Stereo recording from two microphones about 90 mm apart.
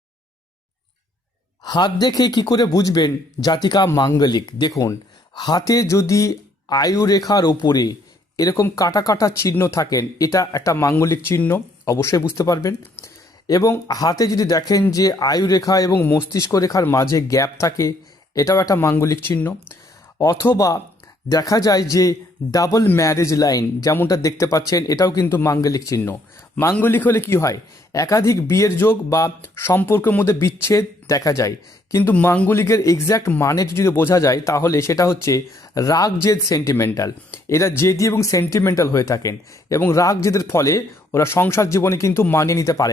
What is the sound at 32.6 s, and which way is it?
Speech, 30° left (ahead or behind).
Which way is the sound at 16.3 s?
40° left (ahead or behind).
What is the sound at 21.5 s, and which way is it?
Speech, 40° left (ahead or behind).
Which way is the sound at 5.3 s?
50° left (ahead or behind).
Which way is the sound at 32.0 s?
20° left (ahead or behind).